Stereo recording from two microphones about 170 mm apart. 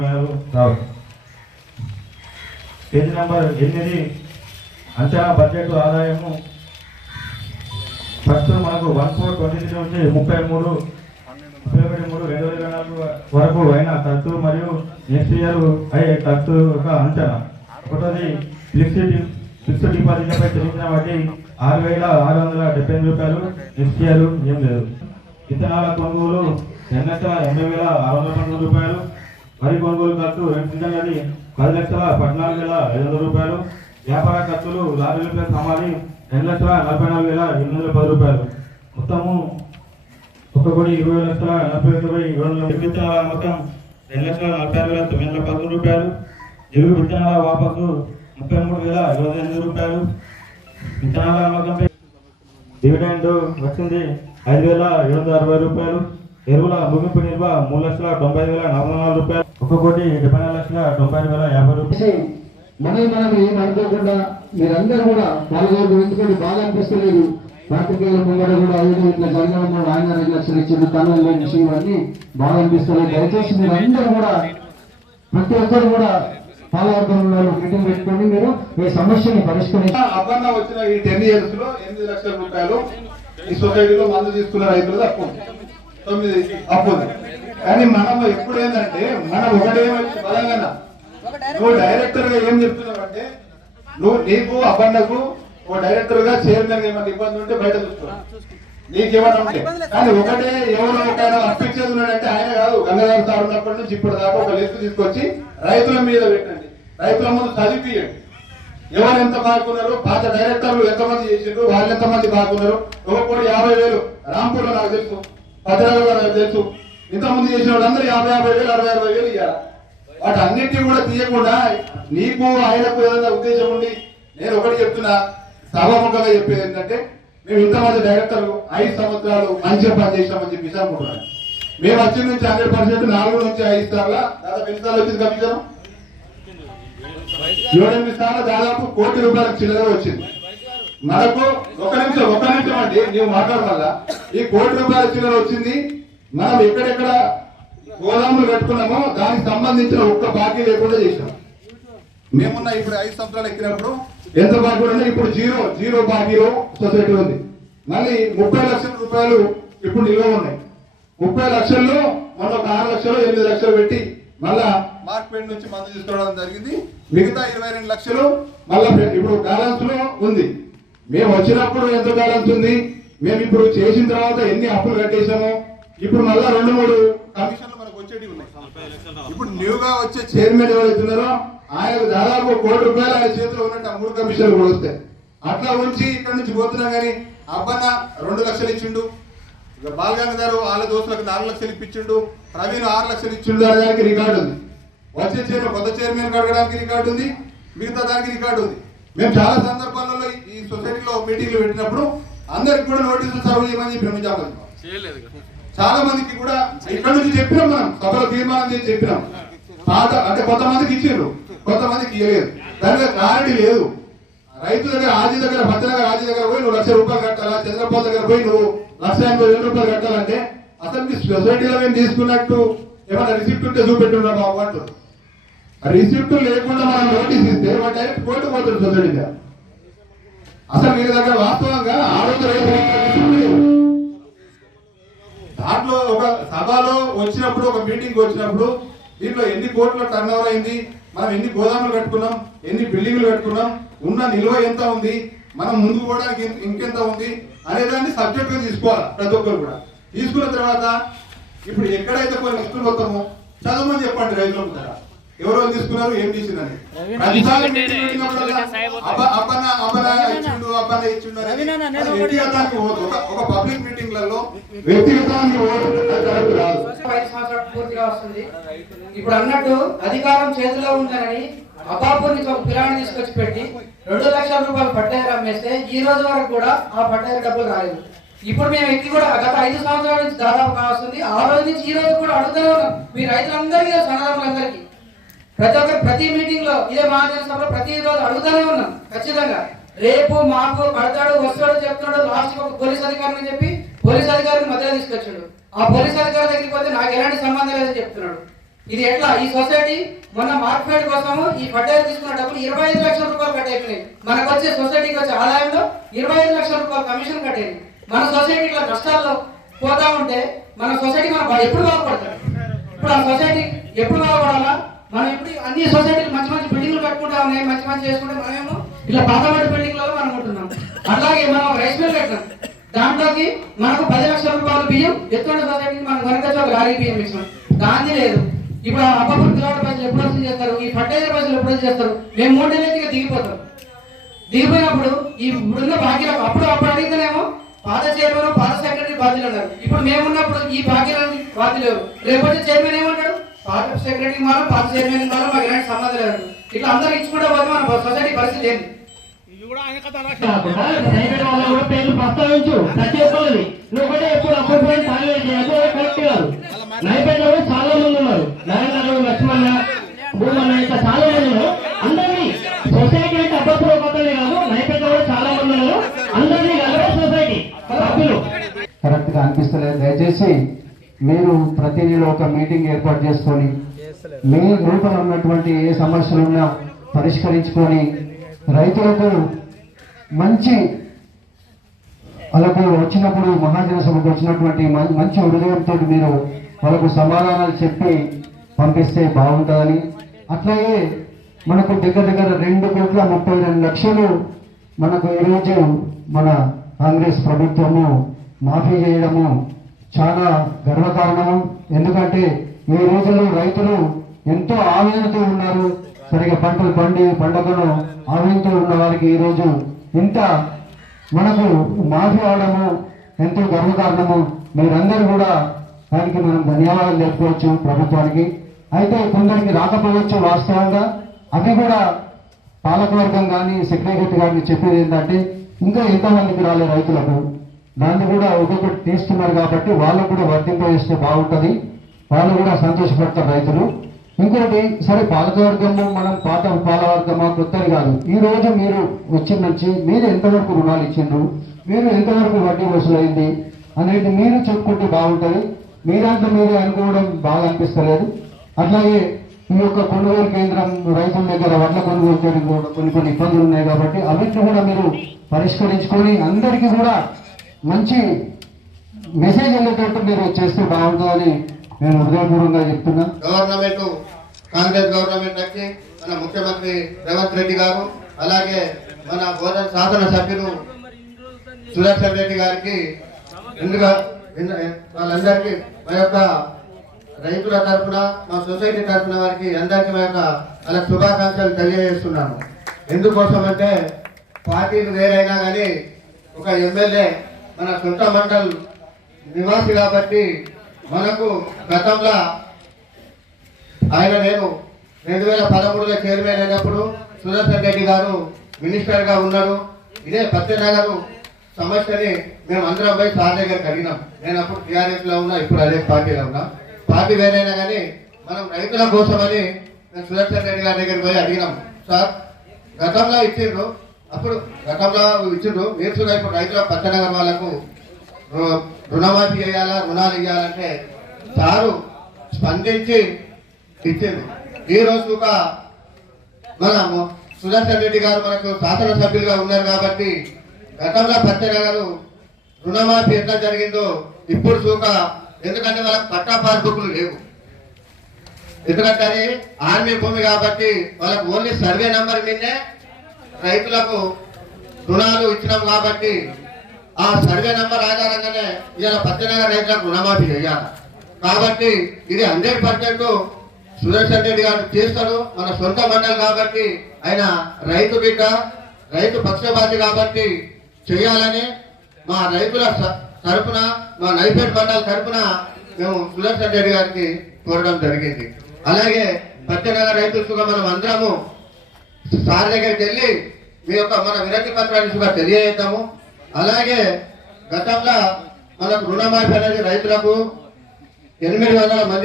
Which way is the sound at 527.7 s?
65° right (ahead or behind).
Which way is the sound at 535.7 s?
60° right (ahead or behind).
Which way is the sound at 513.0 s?
65° right (ahead or behind).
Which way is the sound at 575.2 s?
60° right (ahead or behind).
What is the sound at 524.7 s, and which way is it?
A man's voice, 65° right (ahead or behind).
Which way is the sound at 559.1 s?
55° right (ahead or behind).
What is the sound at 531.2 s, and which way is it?
A man's voice, 65° right (ahead or behind).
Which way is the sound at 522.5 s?
70° right (ahead or behind).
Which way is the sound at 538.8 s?
55° right (ahead or behind).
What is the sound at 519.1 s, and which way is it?
A man's voice, 65° right (ahead or behind).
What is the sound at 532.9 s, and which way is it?
A man's voice, 60° right (ahead or behind).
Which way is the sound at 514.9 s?
65° right (ahead or behind).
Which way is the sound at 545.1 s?
55° right (ahead or behind).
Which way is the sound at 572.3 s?
60° right (ahead or behind).